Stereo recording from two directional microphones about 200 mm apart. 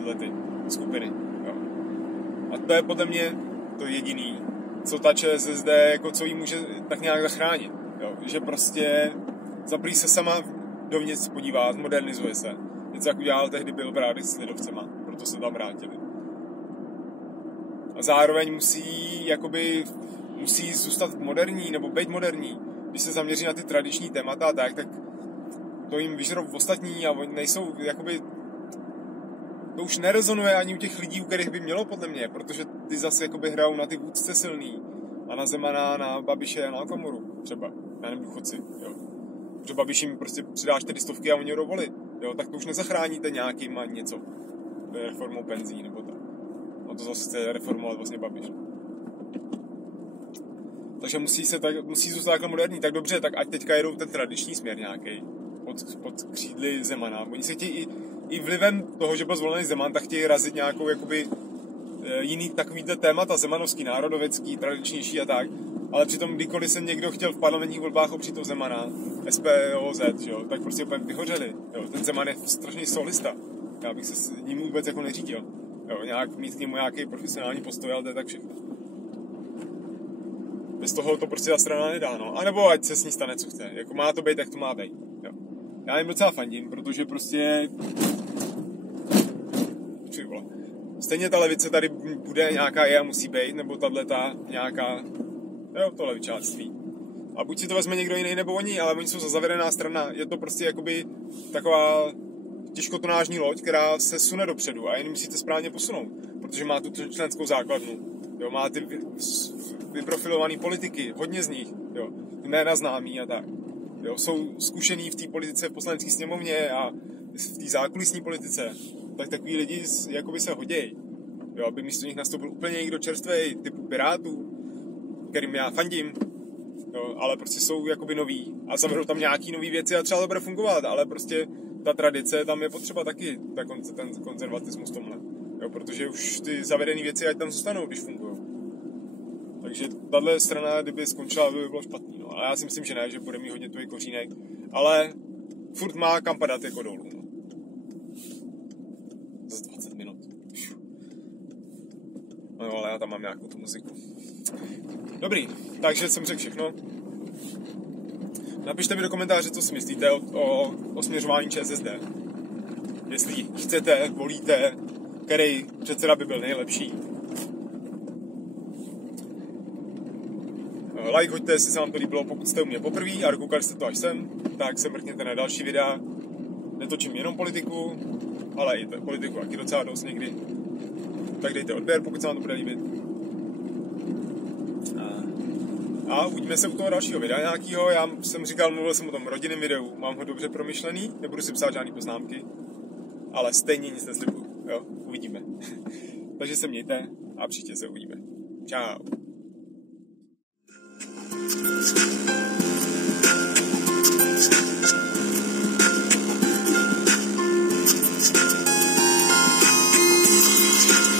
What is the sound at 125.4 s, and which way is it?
Speech, centre (ahead or behind).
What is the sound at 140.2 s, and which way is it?
Speech, 5° left (ahead or behind).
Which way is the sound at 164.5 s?
Centre (ahead or behind).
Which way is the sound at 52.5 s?
Centre (ahead or behind).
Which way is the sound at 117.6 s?
Centre (ahead or behind).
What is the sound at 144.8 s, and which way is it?
Speech, centre (ahead or behind).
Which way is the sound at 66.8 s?
5° left (ahead or behind).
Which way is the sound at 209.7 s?
40° left (ahead or behind).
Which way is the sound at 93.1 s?
Centre (ahead or behind).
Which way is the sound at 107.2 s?
Centre (ahead or behind).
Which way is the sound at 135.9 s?
Centre (ahead or behind).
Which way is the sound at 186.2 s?
Centre (ahead or behind).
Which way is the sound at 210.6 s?
35° left (ahead or behind).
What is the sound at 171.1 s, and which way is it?
Speech, centre (ahead or behind).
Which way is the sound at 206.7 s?
35° left (ahead or behind).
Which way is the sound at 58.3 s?
5° left (ahead or behind).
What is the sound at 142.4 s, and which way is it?
Speech, centre (ahead or behind).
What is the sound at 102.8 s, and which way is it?
Speech, centre (ahead or behind).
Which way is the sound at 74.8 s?
5° left (ahead or behind).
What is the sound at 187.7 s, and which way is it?
A man's voice, centre (ahead or behind).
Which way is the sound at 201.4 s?
40° left (ahead or behind).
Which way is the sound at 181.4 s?
Centre (ahead or behind).